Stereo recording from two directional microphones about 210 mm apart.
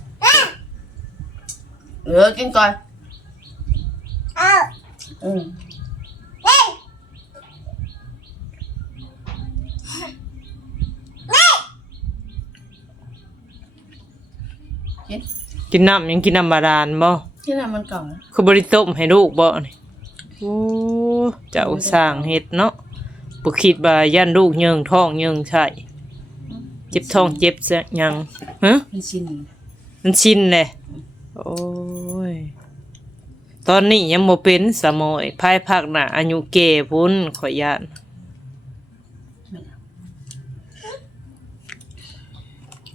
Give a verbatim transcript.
เออกินก่อนเอาอืมกินน้ำยังกินน้ำบาดาลบ่กินน้ำมันก่อนคือบริต้มให้ลูกบ่นี่โอ้เจ้าสร้างเฮ็ดเนาะบ่คิดว่าย่านลูกเยิงท้องเยิงใช่เจ็บท้องเจ็บซะยังฮะมันชินมันชินแหละโอ้ยตอนนี้ยังบ่เป็นสมอยภายภาคหน้าอายุแก่พุ่นขอยย่าน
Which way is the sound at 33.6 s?
Centre (ahead or behind).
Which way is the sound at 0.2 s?
15° left (ahead or behind).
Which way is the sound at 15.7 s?
5° right (ahead or behind).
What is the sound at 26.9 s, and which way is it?
Speech, 5° right (ahead or behind).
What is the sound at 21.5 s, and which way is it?
Speech, 5° right (ahead or behind).